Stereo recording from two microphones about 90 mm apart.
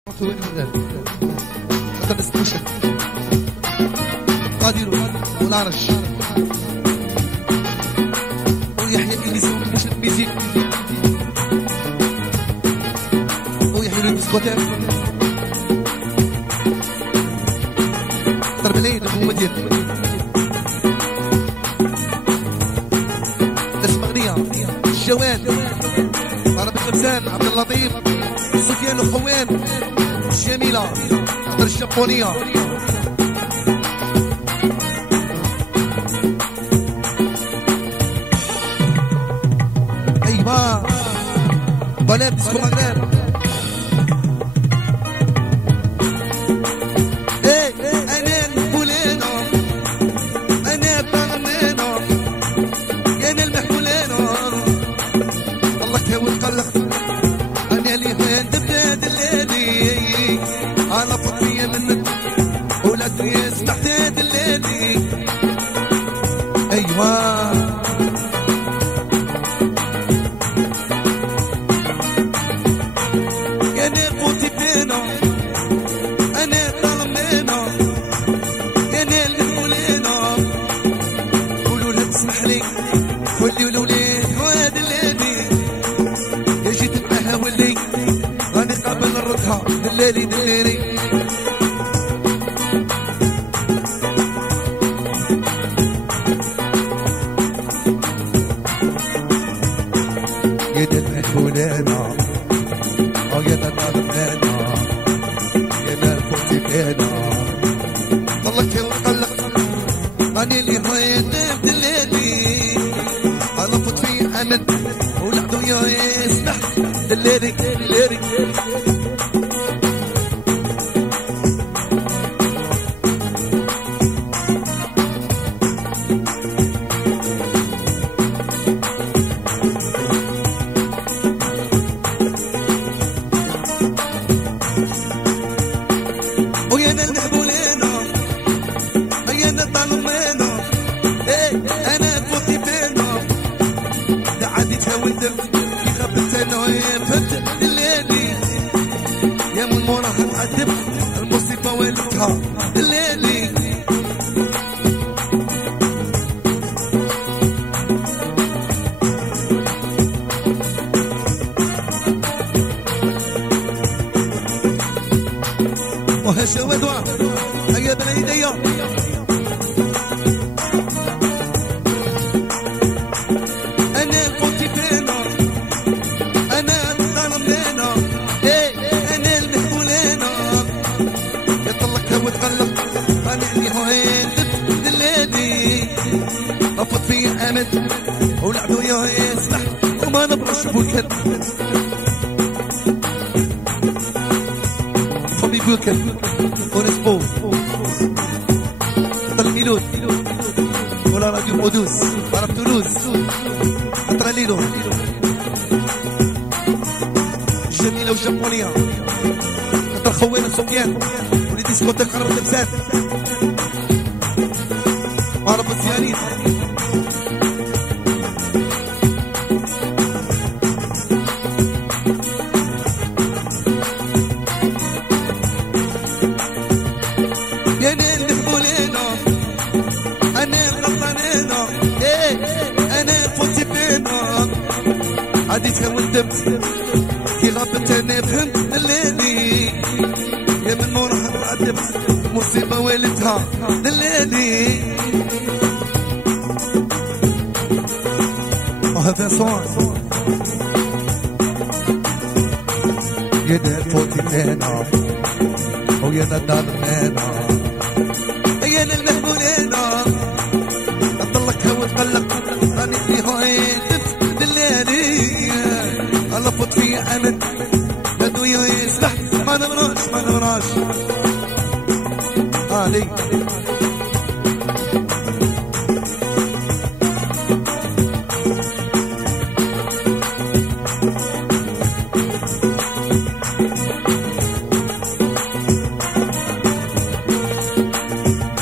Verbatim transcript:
وين الغير هذا الاستشهاد قادر والعرش ويحيى إليسي مش الميزيك ويحيى المسكوتات ضرب العين أبو مدين الاسمغنية الجوال طلب الخبزان عبد اللطيف سفيان الخوان الجميلة عبد الشبونية أيوة بلاد ديسكو مغرب ايه أنا الفلانة أنا بغنانة أنا المحفولانة الله كتاوي قلقت أنا اللي هندبداد الليلي على فطرية منك ولا تريس تحتاد الليلي أيوة أنا قوتي بينا أنا ظلمينا أنا المولينا قولوا لها تسمح لي ولي ولولي هاد الليلي جيت معاها ولي راني قابل نردها دلالي دلالي يا دلال فلانا أو يا دلال فلانا يا دلال فوتي فلانا والله كي وقلق راني اللي هايد دلالي على فوت في أمل ولعدو يا يسمح دلالي دلالي ويانا المحبولينا ويانا الظلمينا ايه انا فوتي فينا لا عادي تهاوندم كي خبت انا فهمت الليلي يا من موراها نعذب المصيبة والدتها الليلي وهشا ودعا هيا بنا ايديا انا قلتي فينا انا ظلمنا ايه انا المهبولينا يطلقها وتغلق راني اللي هوين دلالي افوت في امل ولعبوا يا يسمح وما نبغى نشوفوا الكلب بوكل ونسبو الميلود ولا راديو قدوس عرب تولوز خطرة ليلو جميلة وجابونية خطر خوينا سفيان ولي ديسكوتيك عرب لبسات عرب الزيانين عديتها وندمت كي غابت انا فهمت دلالي يا من موراها نعذب مصيبة والدها دلالي وهذا صوت يا دار فوتي فينا ويا دار مانا يا المهبولينا اطلقها وتقلق راني في هايد الله فوت في امل بدو يسبح ما نبراش ما نبراش علي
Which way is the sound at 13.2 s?
20° left (ahead or behind).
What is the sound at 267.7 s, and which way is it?
Music, 25° left (ahead or behind).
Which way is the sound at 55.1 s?
20° left (ahead or behind).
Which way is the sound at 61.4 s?
40° left (ahead or behind).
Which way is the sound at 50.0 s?
25° left (ahead or behind).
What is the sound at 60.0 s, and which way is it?
Music, 25° left (ahead or behind).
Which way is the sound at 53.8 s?
35° left (ahead or behind).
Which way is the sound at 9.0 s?
35° left (ahead or behind).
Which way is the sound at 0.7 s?
20° left (ahead or behind).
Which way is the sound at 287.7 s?
50° left (ahead or behind).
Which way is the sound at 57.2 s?
20° left (ahead or behind).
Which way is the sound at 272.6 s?
Centre (ahead or behind).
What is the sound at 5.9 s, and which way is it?
Music, centre (ahead or behind).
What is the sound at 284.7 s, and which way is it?
Music, 20° left (ahead or behind).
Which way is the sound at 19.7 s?
20° left (ahead or behind).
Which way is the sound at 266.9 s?
Centre (ahead or behind).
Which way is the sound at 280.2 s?
25° left (ahead or behind).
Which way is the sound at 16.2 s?
20° left (ahead or behind).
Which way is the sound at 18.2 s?
20° left (ahead or behind).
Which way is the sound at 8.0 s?
20° left (ahead or behind).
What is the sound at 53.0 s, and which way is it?
Music, 20° left (ahead or behind).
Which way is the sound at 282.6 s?
25° left (ahead or behind).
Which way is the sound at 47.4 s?
20° left (ahead or behind).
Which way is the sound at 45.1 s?
20° left (ahead or behind).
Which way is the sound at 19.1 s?
Centre (ahead or behind).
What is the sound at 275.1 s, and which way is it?
Music, 25° left (ahead or behind).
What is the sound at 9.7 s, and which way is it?
Music, 20° left (ahead or behind).